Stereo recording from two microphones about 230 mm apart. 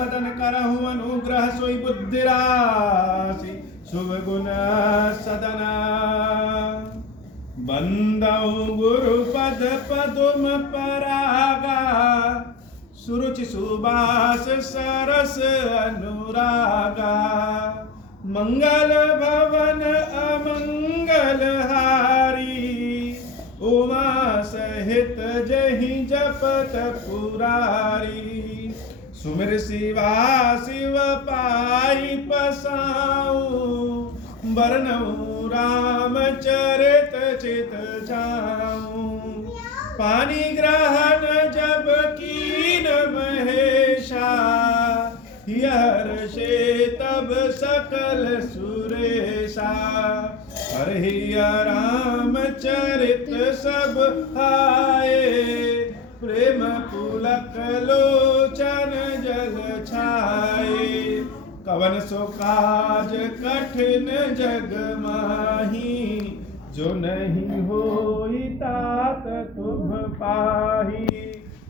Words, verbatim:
करहु अनुग्रह सोई बुद्धि राशि शुभ गुण सदना बंदऊ गुरु पद पदुम परागा सुरुचि सुबास सरस अनुरागा मंगल भवन अमंगल हारी उमा सहित जहि जपत पुरारी सुमिर शिवा शिव पाई पसाऊं बरनऊं राम चरित चित जाऊं पानी ग्रहण जब कीन महेशा हर्षे तब सकल सुरेशा हरि राम चरित सब आए प्रेम पुलक लोचन जग छाए कवन सो काज कठिन जग माही जो नहीं होई तात तुम पाही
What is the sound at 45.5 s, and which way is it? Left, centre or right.
Mantra, left.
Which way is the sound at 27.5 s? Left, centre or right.
Left.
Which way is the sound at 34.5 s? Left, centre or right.
Left.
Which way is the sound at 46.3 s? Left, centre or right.
Left.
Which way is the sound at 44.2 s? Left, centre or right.
Left.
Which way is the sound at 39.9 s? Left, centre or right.
Left.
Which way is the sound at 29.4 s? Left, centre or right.
Left.